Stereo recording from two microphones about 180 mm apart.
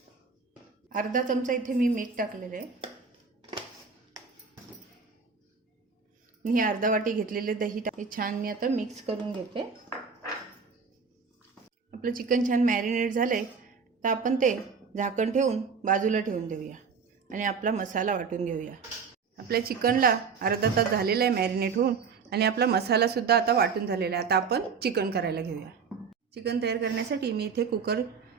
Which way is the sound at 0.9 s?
45° right (ahead or behind).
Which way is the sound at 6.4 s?
50° right (ahead or behind).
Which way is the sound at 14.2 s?
45° right (ahead or behind).